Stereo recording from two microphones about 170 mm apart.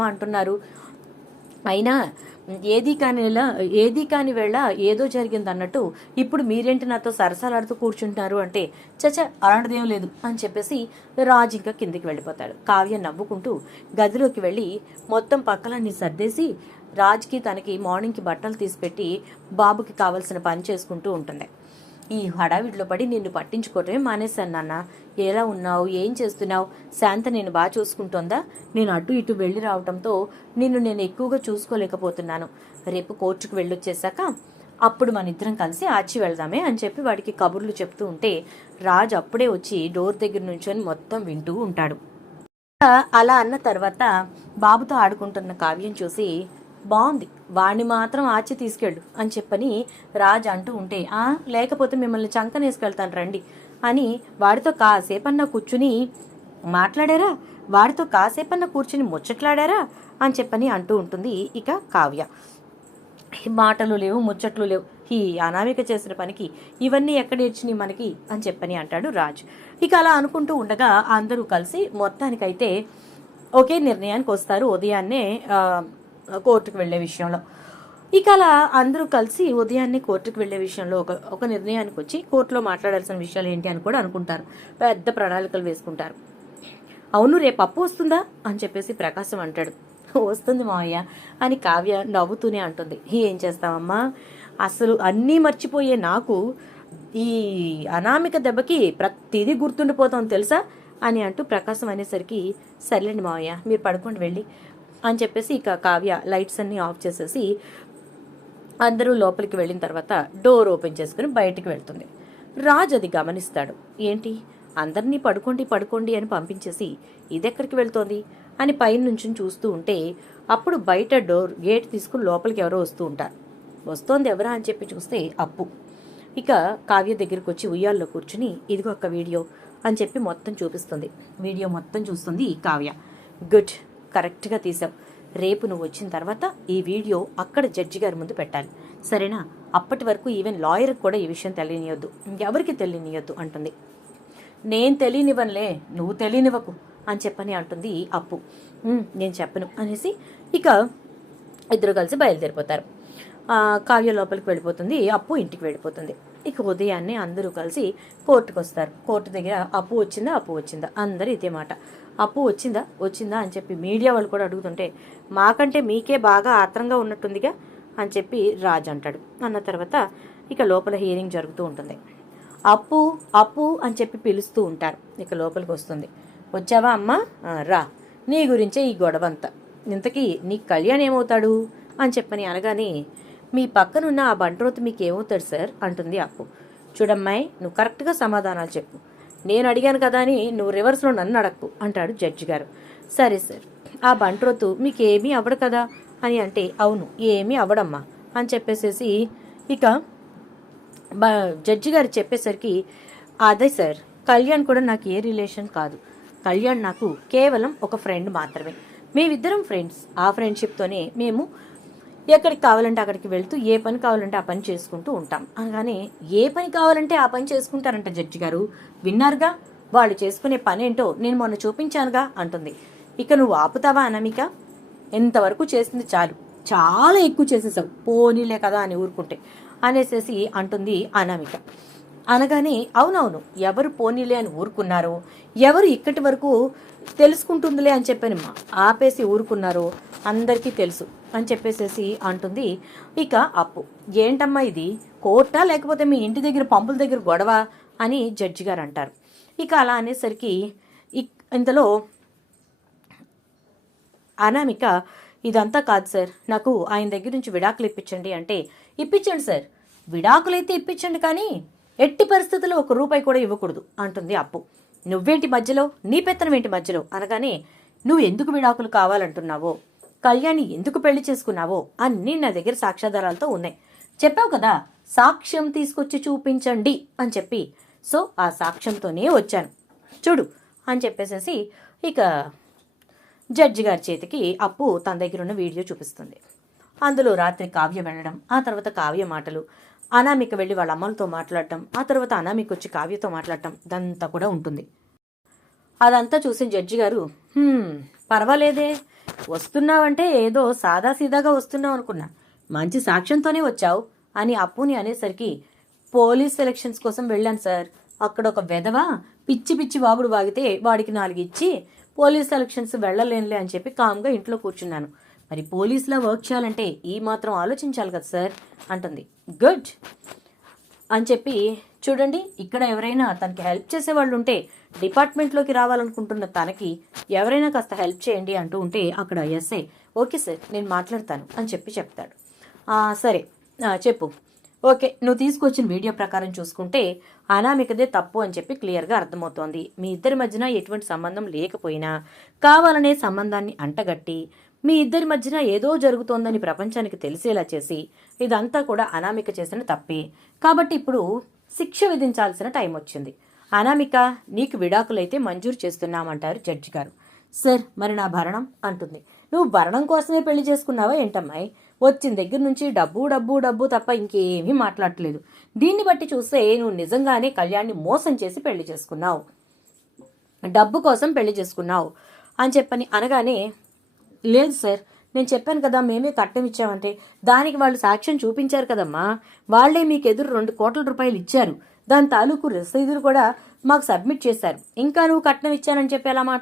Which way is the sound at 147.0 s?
5° right (ahead or behind).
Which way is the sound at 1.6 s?
Centre (ahead or behind).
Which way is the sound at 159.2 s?
5° right (ahead or behind).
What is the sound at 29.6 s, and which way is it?
A woman's voice, 10° right (ahead or behind).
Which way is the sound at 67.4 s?
20° left (ahead or behind).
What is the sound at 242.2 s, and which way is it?
A woman's voice, centre (ahead or behind).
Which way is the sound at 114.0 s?
Centre (ahead or behind).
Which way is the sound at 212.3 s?
Centre (ahead or behind).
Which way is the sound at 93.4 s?
10° left (ahead or behind).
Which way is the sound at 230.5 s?
Centre (ahead or behind).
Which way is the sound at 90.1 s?
15° right (ahead or behind).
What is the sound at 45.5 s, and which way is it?
A woman's voice, 5° right (ahead or behind).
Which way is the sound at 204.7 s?
5° right (ahead or behind).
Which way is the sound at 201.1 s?
Centre (ahead or behind).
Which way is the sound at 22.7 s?
Centre (ahead or behind).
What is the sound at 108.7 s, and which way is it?
A woman's voice, 5° right (ahead or behind).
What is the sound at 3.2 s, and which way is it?
A woman's voice, 25° left (ahead or behind).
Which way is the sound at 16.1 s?
20° right (ahead or behind).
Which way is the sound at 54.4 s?
5° right (ahead or behind).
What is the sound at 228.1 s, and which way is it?
A woman's voice, 10° right (ahead or behind).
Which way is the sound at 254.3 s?
5° right (ahead or behind).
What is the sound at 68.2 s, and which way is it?
A woman's voice, 20° left (ahead or behind).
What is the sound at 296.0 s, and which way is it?
A woman's voice, 5° left (ahead or behind).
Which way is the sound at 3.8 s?
5° right (ahead or behind).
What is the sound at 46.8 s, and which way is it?
A woman's voice, centre (ahead or behind).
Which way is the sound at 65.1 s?
10° right (ahead or behind).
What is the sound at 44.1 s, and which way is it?
A woman's voice, 5° right (ahead or behind).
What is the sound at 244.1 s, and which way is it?
A woman's voice, 20° left (ahead or behind).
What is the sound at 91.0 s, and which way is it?
A woman's voice, 10° right (ahead or behind).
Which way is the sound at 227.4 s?
20° right (ahead or behind).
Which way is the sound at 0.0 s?
5° right (ahead or behind).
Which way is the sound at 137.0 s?
Centre (ahead or behind).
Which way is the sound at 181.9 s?
Centre (ahead or behind).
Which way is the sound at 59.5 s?
Centre (ahead or behind).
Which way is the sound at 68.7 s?
5° left (ahead or behind).